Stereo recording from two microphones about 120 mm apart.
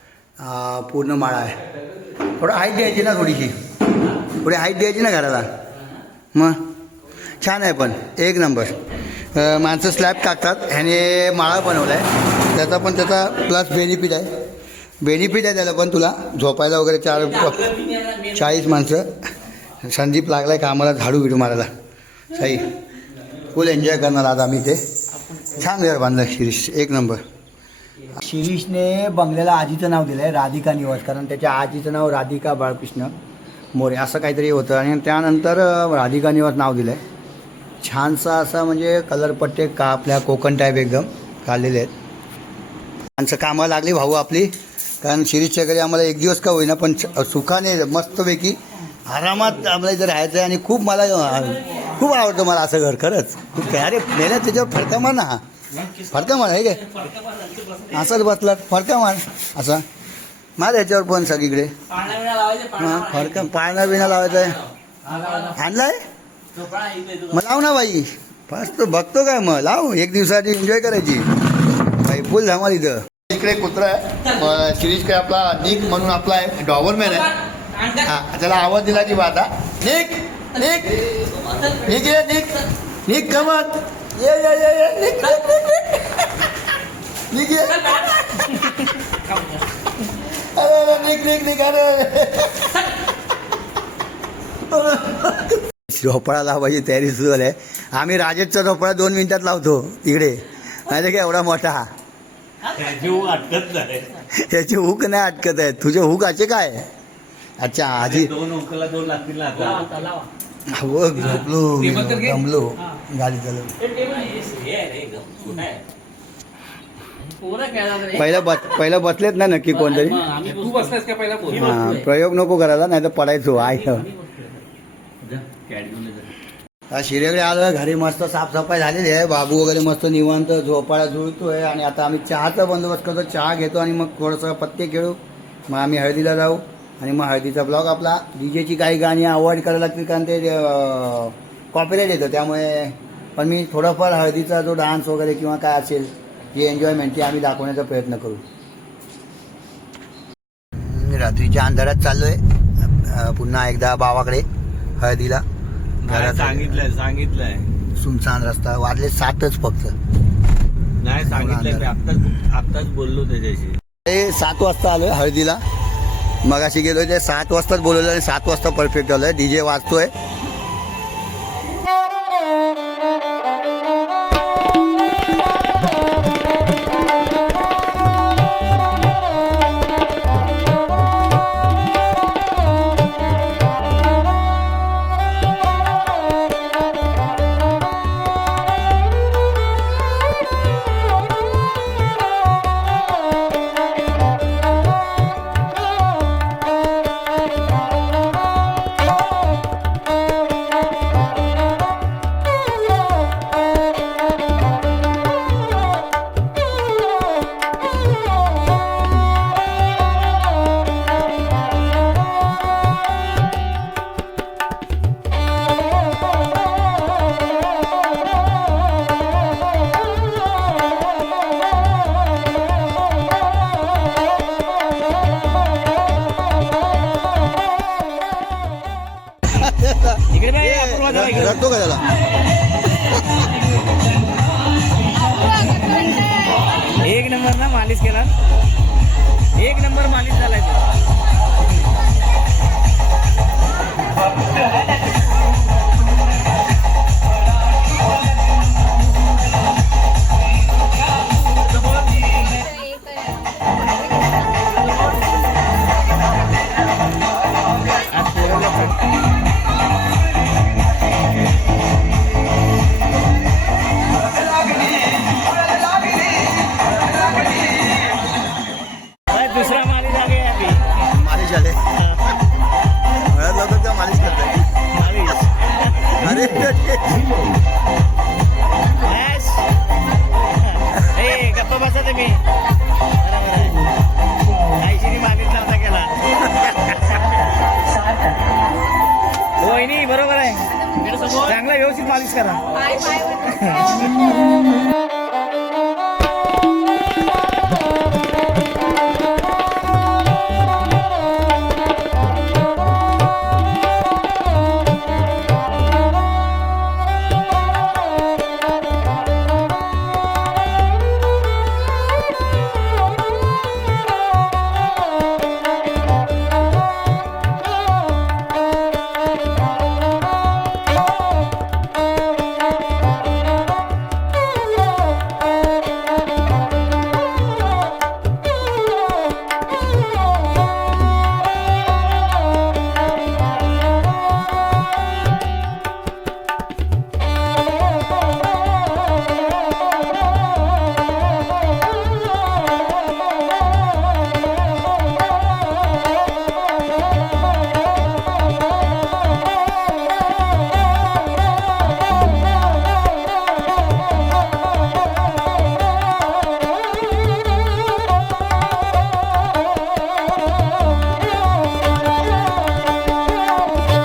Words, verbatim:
पूर्ण माळा आहे. थोडं हाईट द्यायची ना, थोडीशी थोडी हाईट द्यायची ना घराला. मग छान आहे पण एक नंबर. माणसं स्लॅब टाकतात, ह्याने माळा बनवला आहे. त्याचा पण त्याचा प्लस बेनिफिट आहे. बेनिफिट आहे त्याला पण, तुला झोपायला वगैरे चार चाळीस माणसं. संदीप लागला आहे कामाला झाडू बिडू मारायला. सही फुल एन्जॉय करणार आज आम्ही. ते छान घर बांधलं शिरीष, एक नंबर. शिरीषने बंगल्याला आजीचं नाव दिलं आहे राधिका निवास, कारण त्याच्या आजीचं नाव राधिका बाळकृष्ण मोरे असं काहीतरी होतं, आणि त्यानंतर राधिका निवास नाव दिलं आहे. छानसा असा म्हणजे कलरपट्टे का आपल्या कोकण टाईप एकदम काढलेले आहेत. छानसं कामाला लागली भाऊ आपली, कारण शिरीषच्या घरी आम्हाला एक दिवस का होईना पण सुखाने मस्तपैकी आरामात आम्हाला इथं राहायचं आहे. आणि खूप मला खूप आवडतं मला असं घर, खरंच खूप काय. अरे मेहनत त्याच्यावर फडका मार ना, हा फडका मार आहे काय असंच बसला फडका मार असा मार याच्यावर पण सगळीकडे. हां फडका पाळणा बिना लावायचा आहे. आणला आहे मग लाव ना बाई, फर्स्ट बघतो काय मग लाव, एक दिवसासाठी एन्जॉय करायची बाई. फुल धमाल इथं. इकडे कुत्रा आहे शिरीष काय आपला निक म्हणून आपला आहे डॉबरमॅन आहे. हां त्याला आवाज दिला की आता निक निक निक ये निक निक कमत ये ये ये ये निक निक ये अरे निक निक निक अरे झोपाळा लावायची तयारी सुरू झाली आहे. आम्ही राजेशचा झोपाळा दोन मिनिटात लावतो इकडे, नाही काय एवढा मोठा हा. अटकत नाही त्याचे हुक नाही अटकत आहे. तुझे हुक असे काय. अच्छा आजी दोन हुकला दोन लागतील ना हो. झोपलो जमलो गाडी चालव. पहिला बस पहिला बसलेत ना नक्की कोणतरी. हां प्रयोग नको करायला, नाही तर पडायचो. आय शिरेकडे आलो घरी, मस्त साफसफाई झालेली आहे. बाबू वगैरे मस्त निवांत झोपाळा जुळतोय. आणि आता आम्ही चहाचा बंदोबस्त करतो. चहा घेतो आणि मग थोडंसं पत्ते खेळू. मग आम्ही हळदीला जाऊ आणि मग हळदीचा ब्लॉग आपला. डीजेची काही गाणी अवॉइड करायला लागतील कारण ते कॉपीराईट येतं, त्यामुळे पण मी थोडंफार हळदीचा जो डान्स वगैरे किंवा काय असेल जे एन्जॉयमेंट ते आम्ही दाखवण्याचा प्रयत्न करू. रात्रीच्या अंधारात चाललो आहे पुन्हा एकदा बावाकडे हळदीला. घरात सांगितलंय सांगितलंय सुनसान रस्ता. वाजले सातच फक्त. नाही सांगितलंय आत्ताच आत्ताच बोललो त्याच्याशी. ते सात वाजता आलोय हळदीला. मग अशी गेलो ते सात वाजताच बोलवलं आणि सात वाजता परफेक्ट आलोय. डीजे वाजतोय. रडतो का त्याला एक नंबर ना मालिश केला एक नंबर मालिश झालाय दूसरा मालिश आ गया अभी मालिश आले मेरा लोग क्या मालिश करते हैं मालिश अरे बस ए गप्पा बसा तुम्ही आईशीनी मालिश नव्हता केला वहिनी बरोबर आहे चांगला व्यवस्थित मालिश करा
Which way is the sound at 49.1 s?
Centre (ahead or behind).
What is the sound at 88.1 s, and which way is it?
Chicken, 20° right (ahead or behind).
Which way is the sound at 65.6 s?
25° left (ahead or behind).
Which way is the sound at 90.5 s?
35° right (ahead or behind).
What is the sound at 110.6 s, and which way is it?
Speech, 10° left (ahead or behind).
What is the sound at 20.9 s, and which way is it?
A man's voice, centre (ahead or behind).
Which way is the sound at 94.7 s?
25° right (ahead or behind).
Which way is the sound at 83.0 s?
15° left (ahead or behind).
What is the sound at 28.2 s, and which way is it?
Speech, centre (ahead or behind).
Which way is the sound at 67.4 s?
30° left (ahead or behind).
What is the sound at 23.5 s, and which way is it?
Speech, centre (ahead or behind).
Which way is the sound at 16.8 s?
20° left (ahead or behind).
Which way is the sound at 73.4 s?
Centre (ahead or behind).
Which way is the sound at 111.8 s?
15° right (ahead or behind).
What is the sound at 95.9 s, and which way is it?
A man's voice, 35° left (ahead or behind).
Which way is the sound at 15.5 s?
45° left (ahead or behind).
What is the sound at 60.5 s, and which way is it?
Speech, 15° left (ahead or behind).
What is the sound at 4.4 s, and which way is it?
A man's voice, 20° left (ahead or behind).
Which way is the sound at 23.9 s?
15° left (ahead or behind).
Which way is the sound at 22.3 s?
Centre (ahead or behind).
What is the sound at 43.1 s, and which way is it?
A man's voice, 15° left (ahead or behind).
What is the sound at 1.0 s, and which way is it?
A man's voice, 10° right (ahead or behind).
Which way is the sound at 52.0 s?
25° left (ahead or behind).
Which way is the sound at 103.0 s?
15° left (ahead or behind).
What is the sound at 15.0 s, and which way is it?
A man's voice, 5° left (ahead or behind).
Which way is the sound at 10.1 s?
15° left (ahead or behind).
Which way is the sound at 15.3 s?
25° left (ahead or behind).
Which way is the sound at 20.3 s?
15° right (ahead or behind).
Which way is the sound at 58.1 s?
55° left (ahead or behind).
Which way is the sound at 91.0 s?
30° right (ahead or behind).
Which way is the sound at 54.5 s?
30° left (ahead or behind).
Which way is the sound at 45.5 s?
10° left (ahead or behind).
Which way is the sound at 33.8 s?
Centre (ahead or behind).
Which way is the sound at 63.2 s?
15° left (ahead or behind).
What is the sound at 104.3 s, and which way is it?
A man's voice, 30° left (ahead or behind).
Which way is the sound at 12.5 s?
35° left (ahead or behind).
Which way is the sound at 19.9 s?
5° left (ahead or behind).